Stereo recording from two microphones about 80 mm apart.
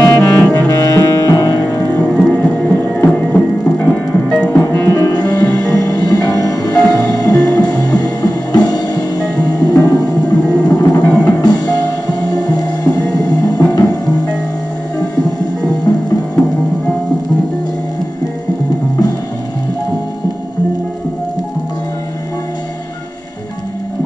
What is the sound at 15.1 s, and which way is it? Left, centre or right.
Music, centre.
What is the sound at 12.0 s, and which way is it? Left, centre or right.
Music, left.